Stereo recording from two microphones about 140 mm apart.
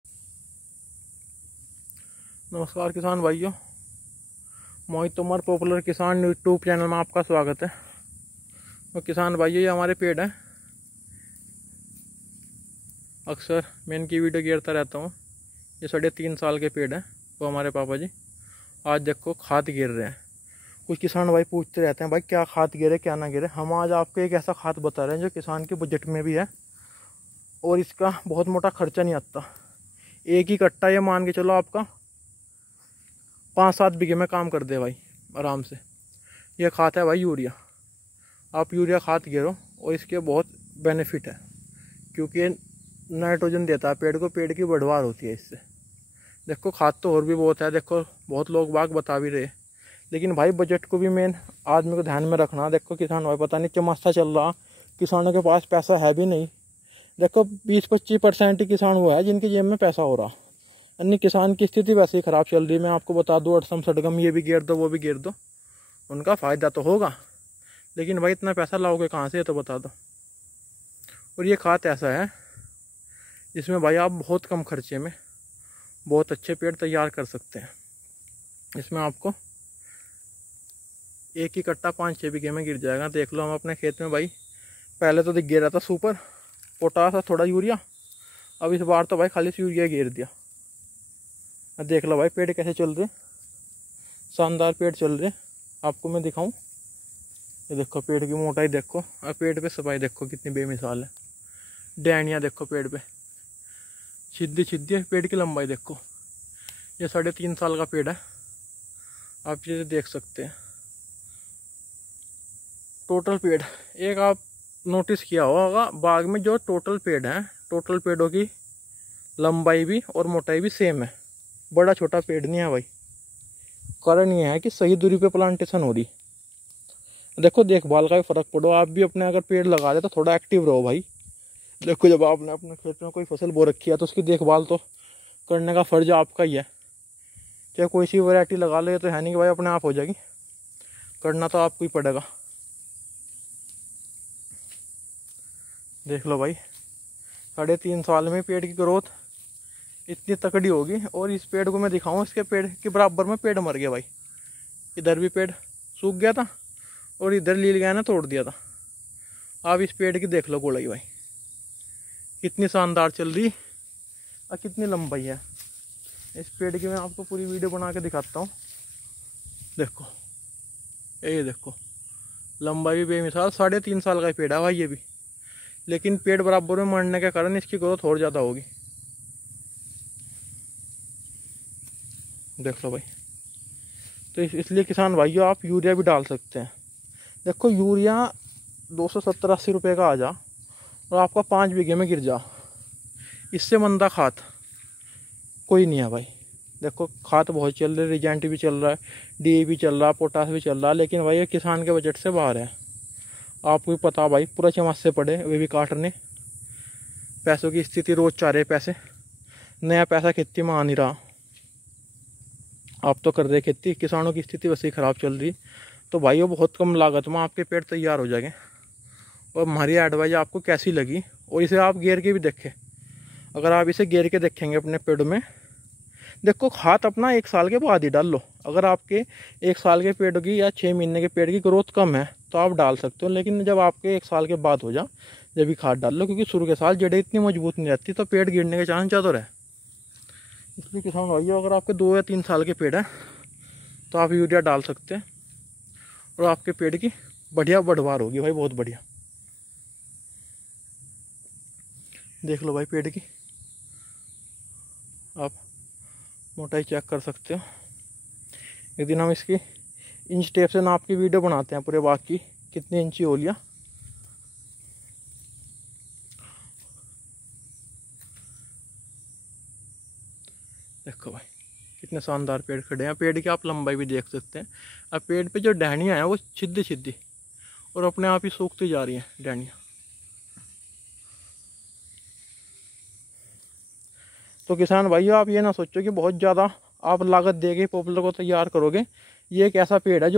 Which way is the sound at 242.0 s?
10° left (ahead or behind).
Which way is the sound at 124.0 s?
30° right (ahead or behind).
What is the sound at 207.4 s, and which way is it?
Speech, 15° right (ahead or behind).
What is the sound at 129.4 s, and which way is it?
Speech, 30° right (ahead or behind).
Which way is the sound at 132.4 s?
50° left (ahead or behind).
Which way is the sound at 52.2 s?
30° right (ahead or behind).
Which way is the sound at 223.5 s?
Centre (ahead or behind).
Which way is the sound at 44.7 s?
20° right (ahead or behind).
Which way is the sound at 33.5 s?
15° right (ahead or behind).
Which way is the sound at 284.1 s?
20° right (ahead or behind).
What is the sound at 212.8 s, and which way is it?
Speech, 30° right (ahead or behind).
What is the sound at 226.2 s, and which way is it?
Speech, 20° right (ahead or behind).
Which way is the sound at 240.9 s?
45° left (ahead or behind).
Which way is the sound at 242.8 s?
15° right (ahead or behind).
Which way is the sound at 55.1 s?
45° right (ahead or behind).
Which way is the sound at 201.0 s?
50° right (ahead or behind).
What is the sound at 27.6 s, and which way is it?
Speech, centre (ahead or behind).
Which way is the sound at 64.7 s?
10° right (ahead or behind).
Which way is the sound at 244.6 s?
10° right (ahead or behind).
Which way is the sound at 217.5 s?
20° right (ahead or behind).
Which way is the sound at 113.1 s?
Centre (ahead or behind).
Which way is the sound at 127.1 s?
35° right (ahead or behind).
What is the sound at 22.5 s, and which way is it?
Speech, centre (ahead or behind).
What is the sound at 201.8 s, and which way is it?
Speech, 30° right (ahead or behind).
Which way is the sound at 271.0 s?
5° right (ahead or behind).